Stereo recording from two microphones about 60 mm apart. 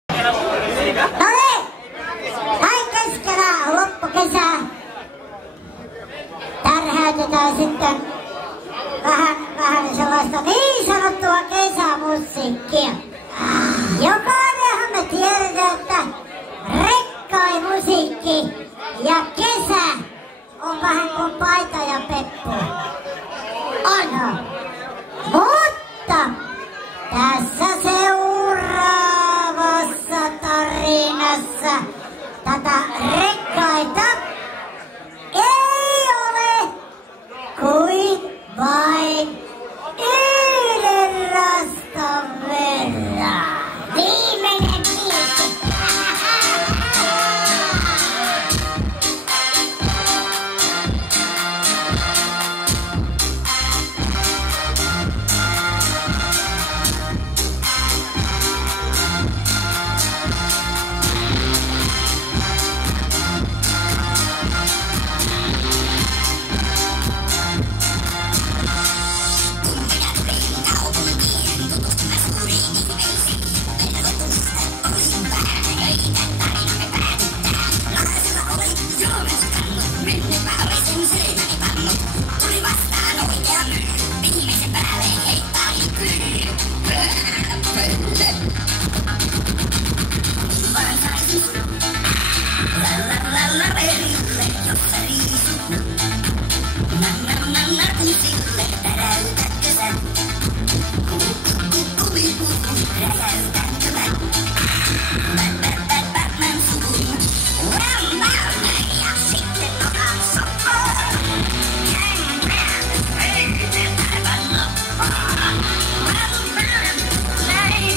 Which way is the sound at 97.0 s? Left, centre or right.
Right.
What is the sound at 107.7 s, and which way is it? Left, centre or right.
Music, right.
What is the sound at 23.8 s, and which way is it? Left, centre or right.
Chatter, right.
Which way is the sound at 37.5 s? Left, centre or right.
Right.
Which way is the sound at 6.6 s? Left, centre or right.
Right.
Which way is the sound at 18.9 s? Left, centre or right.
Right.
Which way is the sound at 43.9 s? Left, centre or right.
Right.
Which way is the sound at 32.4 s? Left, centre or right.
Right.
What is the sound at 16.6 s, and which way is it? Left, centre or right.
Child singing, right.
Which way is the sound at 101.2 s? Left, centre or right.
Right.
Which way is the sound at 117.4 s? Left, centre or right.
Right.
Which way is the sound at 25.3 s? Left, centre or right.
Right.